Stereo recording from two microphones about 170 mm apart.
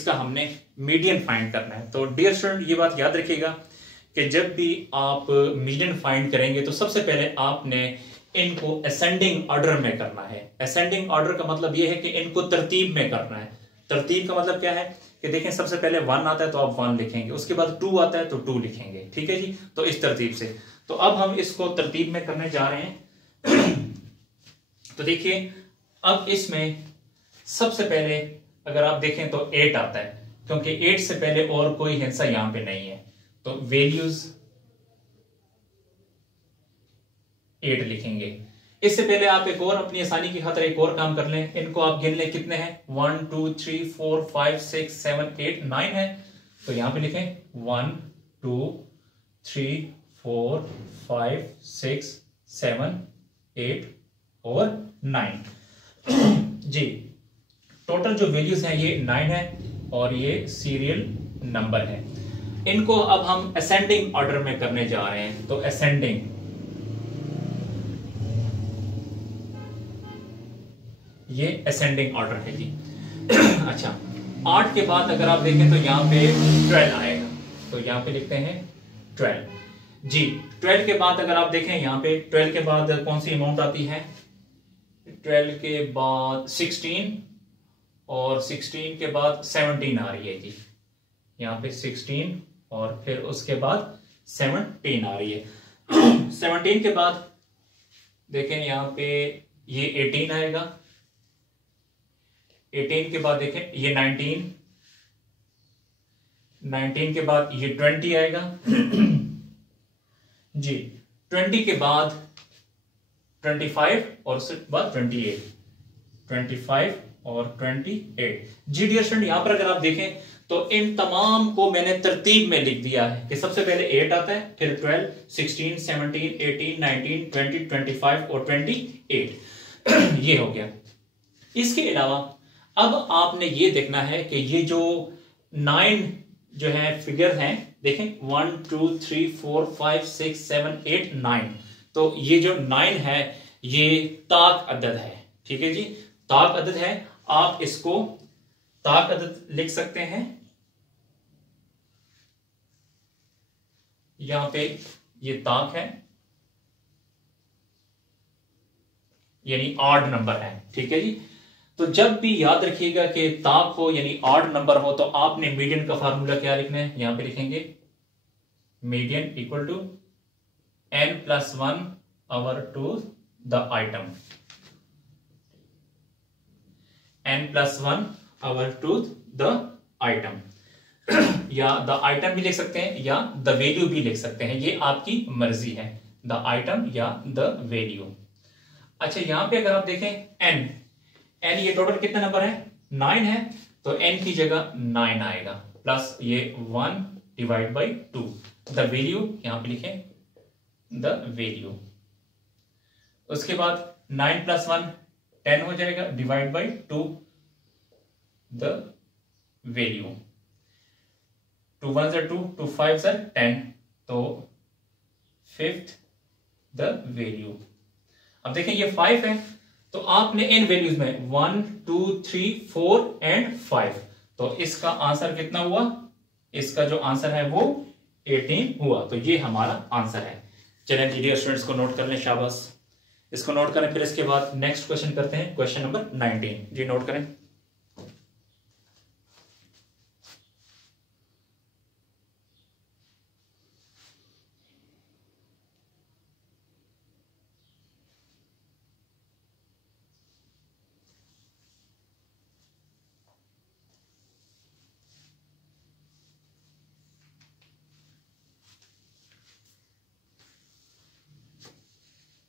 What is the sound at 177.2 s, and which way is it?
Speech, 10° right (ahead or behind).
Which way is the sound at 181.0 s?
10° right (ahead or behind).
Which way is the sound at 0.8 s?
15° right (ahead or behind).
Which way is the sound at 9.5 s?
25° right (ahead or behind).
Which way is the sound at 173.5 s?
5° right (ahead or behind).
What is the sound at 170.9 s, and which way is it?
Speech, 5° right (ahead or behind).